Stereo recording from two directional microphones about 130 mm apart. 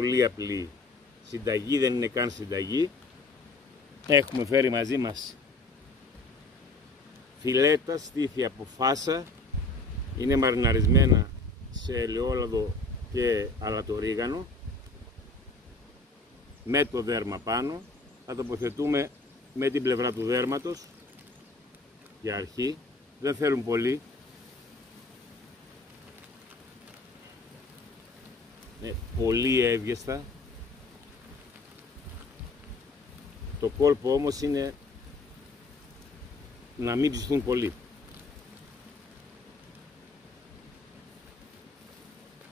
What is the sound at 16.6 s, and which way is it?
Speech, 25° right (ahead or behind).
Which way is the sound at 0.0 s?
25° right (ahead or behind).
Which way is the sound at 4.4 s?
25° right (ahead or behind).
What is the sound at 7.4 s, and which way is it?
Speech, 25° right (ahead or behind).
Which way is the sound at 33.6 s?
25° right (ahead or behind).